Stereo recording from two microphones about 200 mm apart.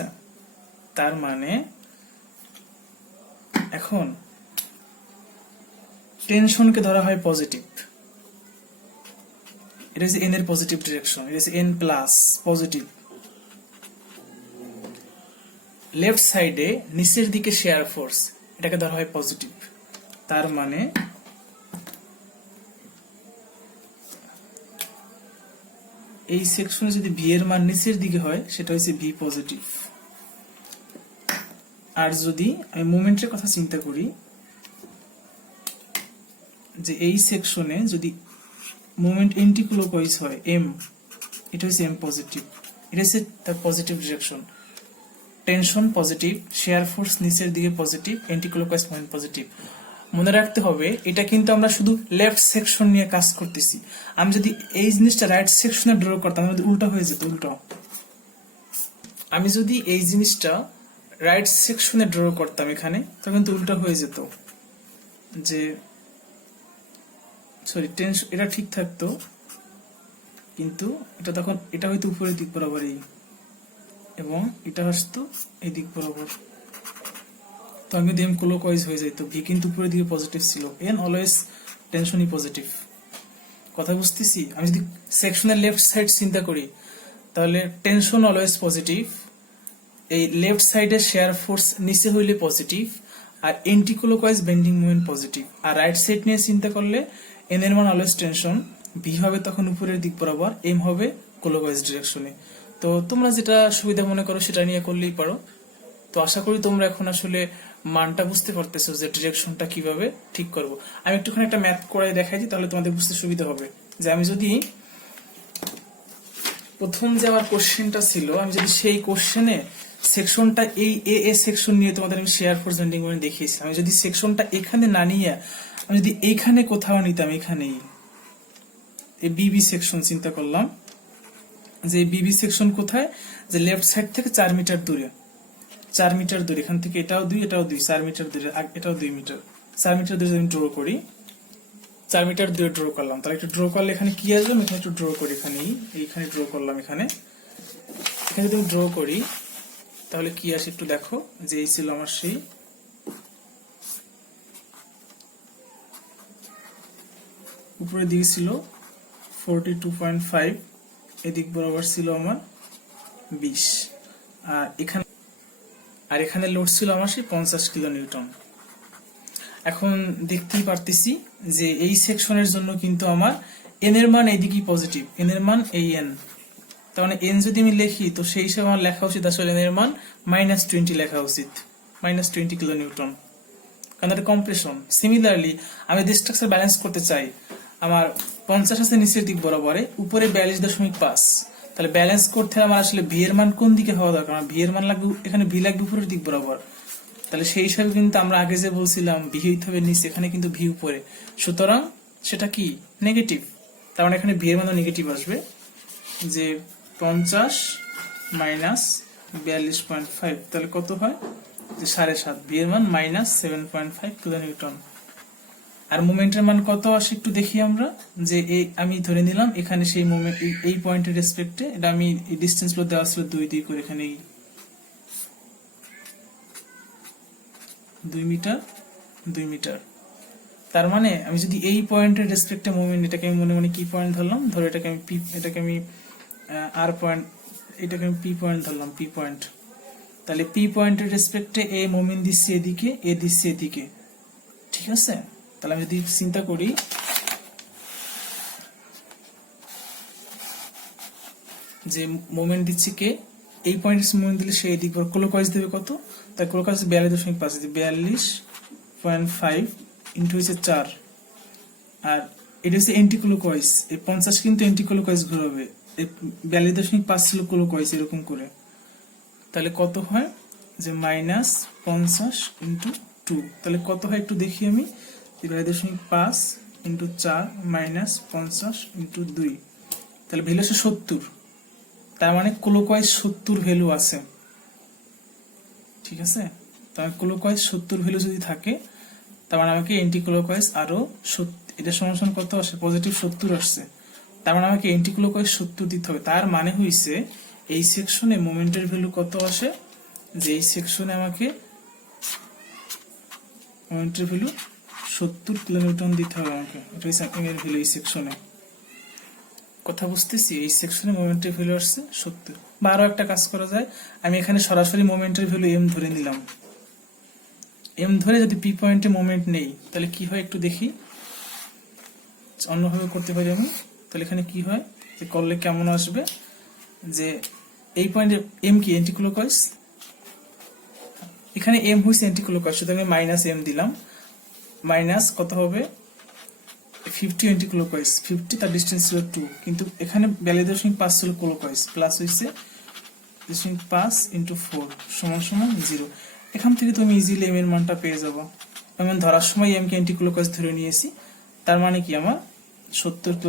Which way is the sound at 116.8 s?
50° left (ahead or behind).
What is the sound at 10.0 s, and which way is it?
Speech, 45° left (ahead or behind).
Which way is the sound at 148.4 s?
45° left (ahead or behind).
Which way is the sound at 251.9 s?
45° left (ahead or behind).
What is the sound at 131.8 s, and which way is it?
Speech, 45° left (ahead or behind).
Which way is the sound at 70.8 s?
45° left (ahead or behind).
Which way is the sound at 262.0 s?
45° left (ahead or behind).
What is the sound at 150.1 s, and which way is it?
Speech, 50° left (ahead or behind).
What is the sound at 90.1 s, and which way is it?
Speech, 45° left (ahead or behind).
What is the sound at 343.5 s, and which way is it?
Speech, 45° left (ahead or behind).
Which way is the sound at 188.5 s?
50° left (ahead or behind).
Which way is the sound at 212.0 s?
50° left (ahead or behind).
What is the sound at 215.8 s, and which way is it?
Speech, 50° left (ahead or behind).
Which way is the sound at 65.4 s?
50° left (ahead or behind).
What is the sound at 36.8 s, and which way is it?
Speech, 45° left (ahead or behind).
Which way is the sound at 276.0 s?
50° left (ahead or behind).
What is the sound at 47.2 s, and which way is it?
Speech, 40° left (ahead or behind).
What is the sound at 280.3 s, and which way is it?
Speech, 50° left (ahead or behind).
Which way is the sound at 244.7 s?
45° left (ahead or behind).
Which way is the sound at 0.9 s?
45° left (ahead or behind).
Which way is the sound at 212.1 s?
50° left (ahead or behind).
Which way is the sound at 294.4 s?
50° left (ahead or behind).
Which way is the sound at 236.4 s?
50° left (ahead or behind).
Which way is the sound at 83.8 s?
45° left (ahead or behind).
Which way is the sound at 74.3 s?
45° left (ahead or behind).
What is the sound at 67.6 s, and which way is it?
Speech, 45° left (ahead or behind).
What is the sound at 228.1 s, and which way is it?
Speech, 45° left (ahead or behind).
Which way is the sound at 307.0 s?
45° left (ahead or behind).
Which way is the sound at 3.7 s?
45° left (ahead or behind).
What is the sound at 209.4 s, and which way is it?
Speech, 50° left (ahead or behind).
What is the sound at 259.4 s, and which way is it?
Speech, 50° left (ahead or behind).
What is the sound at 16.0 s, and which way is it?
Speech, 45° left (ahead or behind).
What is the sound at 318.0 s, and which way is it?
Speech, 50° left (ahead or behind).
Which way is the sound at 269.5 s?
50° left (ahead or behind).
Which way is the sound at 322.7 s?
50° left (ahead or behind).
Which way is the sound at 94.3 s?
50° left (ahead or behind).